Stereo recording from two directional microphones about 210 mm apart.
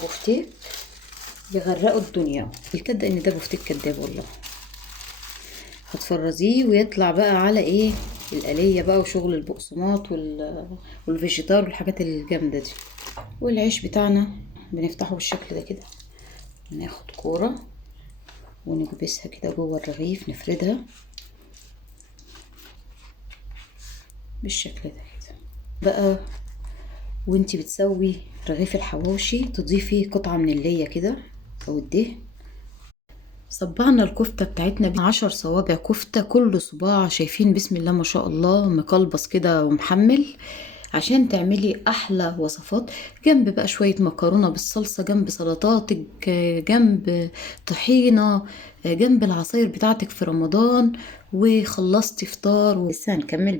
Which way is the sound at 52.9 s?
10° left (ahead or behind).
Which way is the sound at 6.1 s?
50° left (ahead or behind).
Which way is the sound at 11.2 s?
40° left (ahead or behind).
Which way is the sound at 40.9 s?
30° left (ahead or behind).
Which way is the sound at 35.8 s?
45° left (ahead or behind).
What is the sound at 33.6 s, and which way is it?
Speech, 35° left (ahead or behind).